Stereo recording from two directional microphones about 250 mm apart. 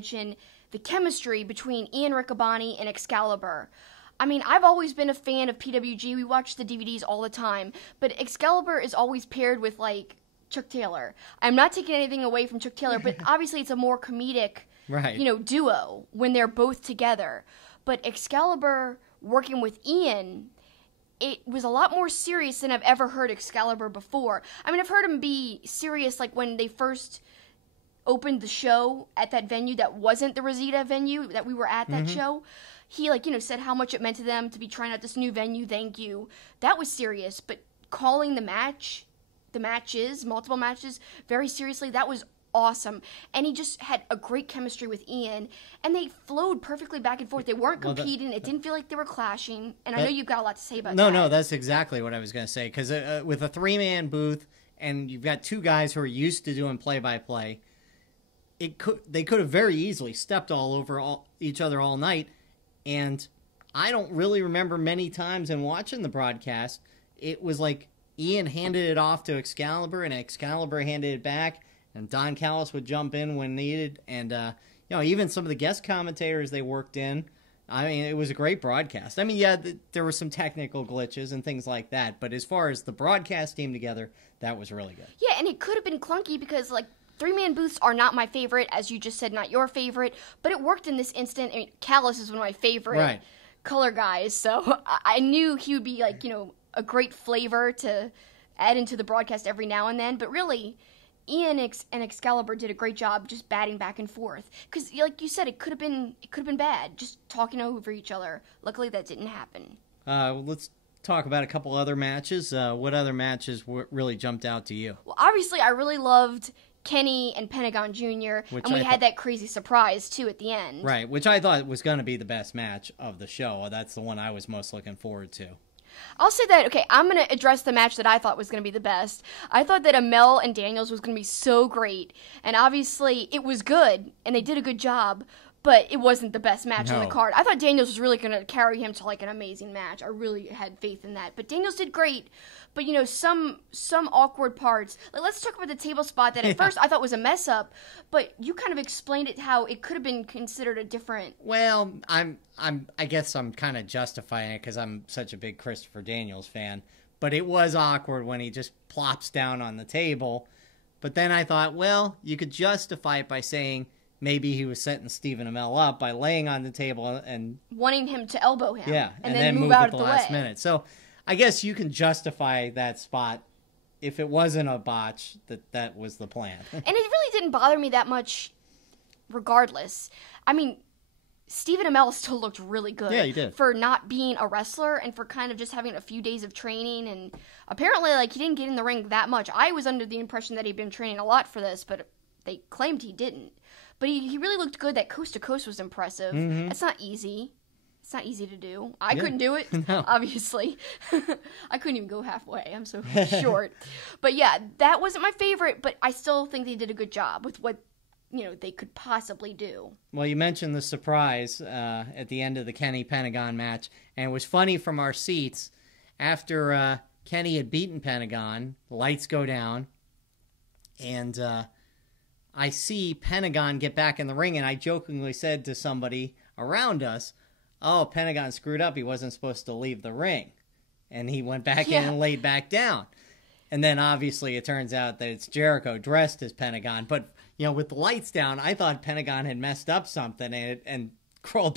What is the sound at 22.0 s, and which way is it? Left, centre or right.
A woman's voice, right.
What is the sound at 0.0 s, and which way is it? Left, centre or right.
A woman's voice, right.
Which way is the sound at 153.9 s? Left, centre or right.
Left.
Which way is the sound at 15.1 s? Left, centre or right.
Right.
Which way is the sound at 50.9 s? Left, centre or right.
Left.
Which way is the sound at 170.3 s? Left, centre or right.
Left.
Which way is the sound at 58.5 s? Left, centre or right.
Left.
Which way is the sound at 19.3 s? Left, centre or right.
Right.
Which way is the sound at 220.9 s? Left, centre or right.
Left.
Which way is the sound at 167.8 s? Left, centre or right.
Right.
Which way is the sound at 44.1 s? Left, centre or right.
Right.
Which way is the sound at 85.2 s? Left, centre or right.
Right.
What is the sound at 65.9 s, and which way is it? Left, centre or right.
Speech, left.